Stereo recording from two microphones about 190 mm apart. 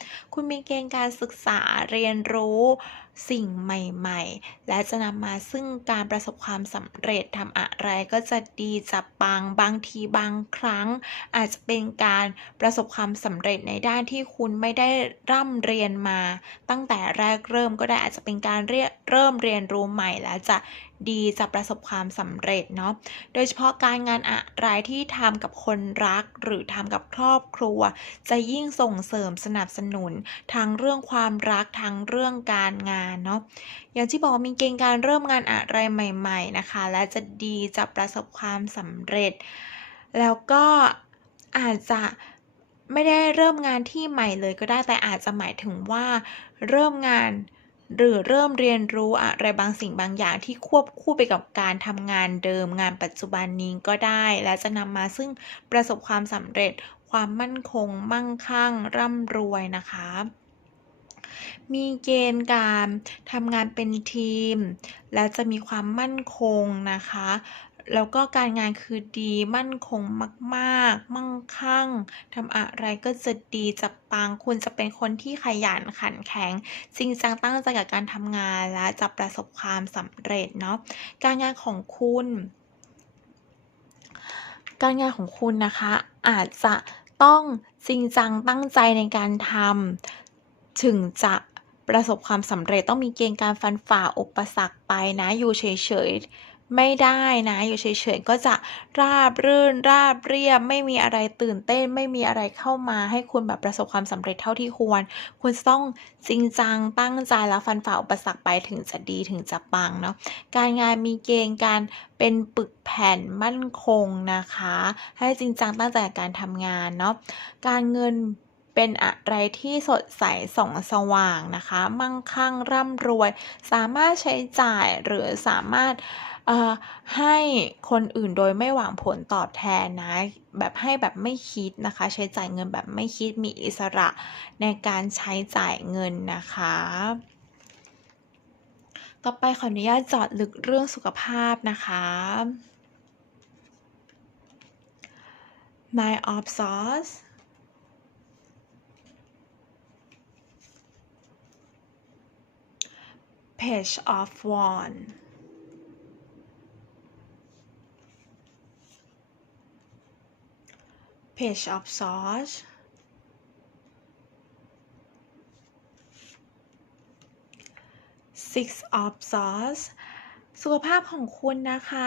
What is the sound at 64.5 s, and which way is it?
Speech, 40° left (ahead or behind).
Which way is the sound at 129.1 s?
25° left (ahead or behind).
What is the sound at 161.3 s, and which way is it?
Speech, 40° left (ahead or behind).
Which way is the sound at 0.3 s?
40° left (ahead or behind).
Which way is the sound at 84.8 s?
20° left (ahead or behind).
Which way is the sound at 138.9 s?
35° left (ahead or behind).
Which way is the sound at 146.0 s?
35° left (ahead or behind).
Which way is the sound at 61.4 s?
40° left (ahead or behind).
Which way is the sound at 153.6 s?
40° left (ahead or behind).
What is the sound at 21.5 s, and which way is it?
A woman's voice, 35° left (ahead or behind).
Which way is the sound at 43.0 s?
45° left (ahead or behind).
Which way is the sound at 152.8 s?
30° left (ahead or behind).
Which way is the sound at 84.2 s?
20° left (ahead or behind).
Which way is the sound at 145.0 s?
40° left (ahead or behind).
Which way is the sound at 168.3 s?
35° left (ahead or behind).